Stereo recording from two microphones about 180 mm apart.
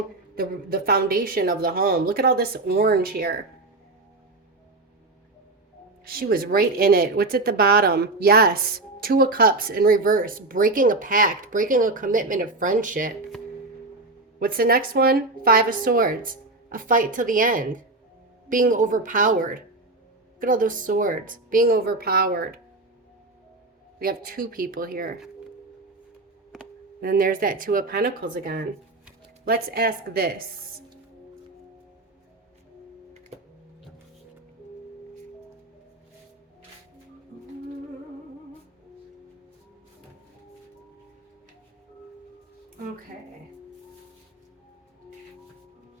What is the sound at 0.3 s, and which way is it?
Speech, 55° right (ahead or behind).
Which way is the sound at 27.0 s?
55° right (ahead or behind).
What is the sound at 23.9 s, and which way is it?
Speech, 55° right (ahead or behind).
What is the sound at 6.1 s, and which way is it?
Speech, 55° right (ahead or behind).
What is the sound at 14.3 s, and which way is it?
Speech, 55° right (ahead or behind).